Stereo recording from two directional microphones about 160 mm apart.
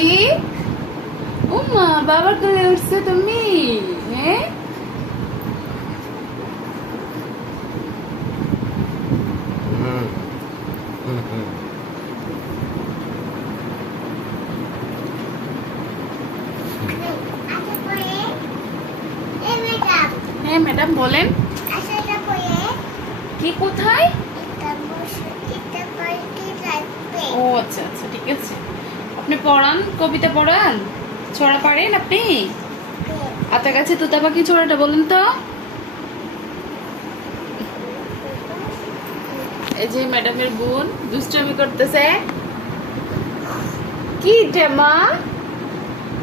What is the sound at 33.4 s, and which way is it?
A woman's voice, 35° left (ahead or behind).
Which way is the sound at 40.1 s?
40° right (ahead or behind).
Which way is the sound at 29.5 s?
40° left (ahead or behind).